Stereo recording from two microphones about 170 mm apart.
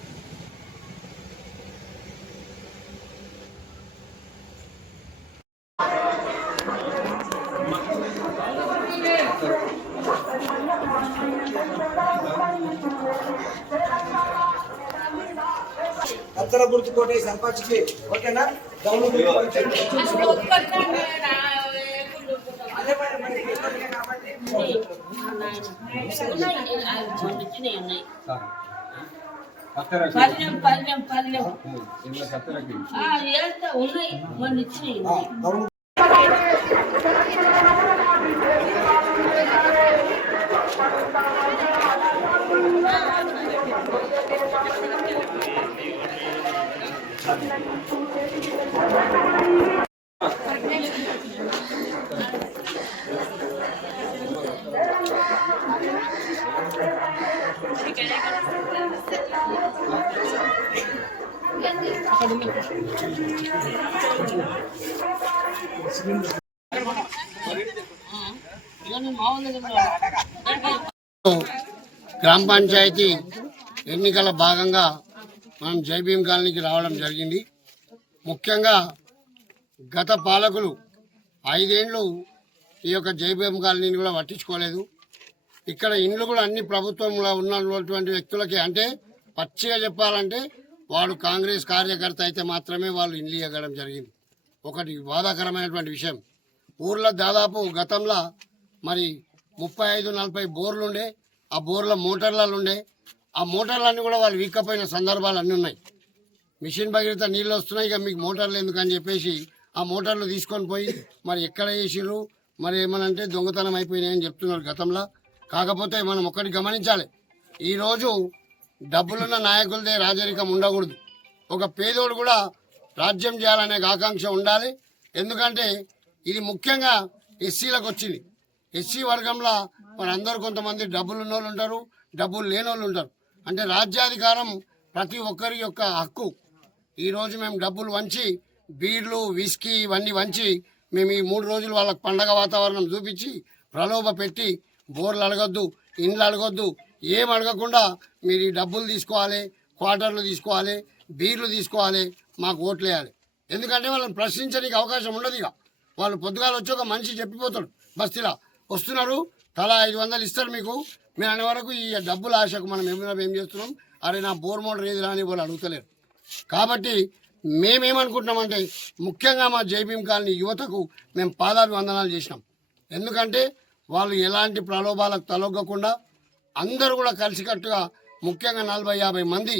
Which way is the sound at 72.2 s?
5° left (ahead or behind).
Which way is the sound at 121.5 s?
Centre (ahead or behind).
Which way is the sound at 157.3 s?
Centre (ahead or behind).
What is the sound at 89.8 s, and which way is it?
A man's voice, 5° left (ahead or behind).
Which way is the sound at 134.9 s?
5° left (ahead or behind).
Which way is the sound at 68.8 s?
Centre (ahead or behind).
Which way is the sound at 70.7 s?
Centre (ahead or behind).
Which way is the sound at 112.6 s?
5° left (ahead or behind).